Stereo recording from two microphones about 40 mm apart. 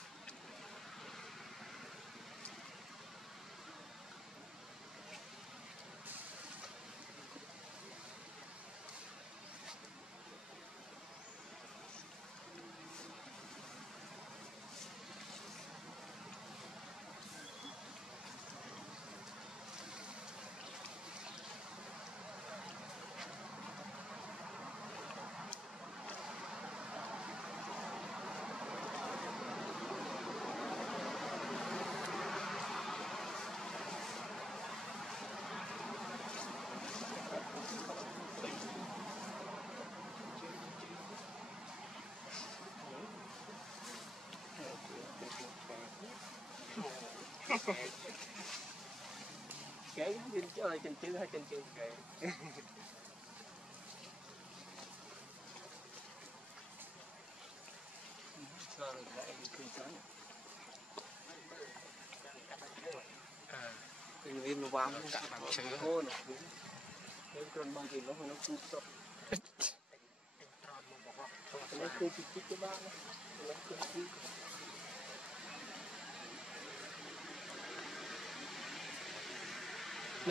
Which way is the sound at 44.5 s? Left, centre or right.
Centre.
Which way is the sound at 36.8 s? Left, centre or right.
Centre.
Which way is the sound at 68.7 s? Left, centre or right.
Right.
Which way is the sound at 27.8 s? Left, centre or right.
Centre.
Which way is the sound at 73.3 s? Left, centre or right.
Centre.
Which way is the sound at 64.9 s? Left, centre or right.
Centre.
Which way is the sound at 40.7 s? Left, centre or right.
Centre.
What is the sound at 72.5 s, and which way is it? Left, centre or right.
Speech, right.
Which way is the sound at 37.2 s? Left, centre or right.
Centre.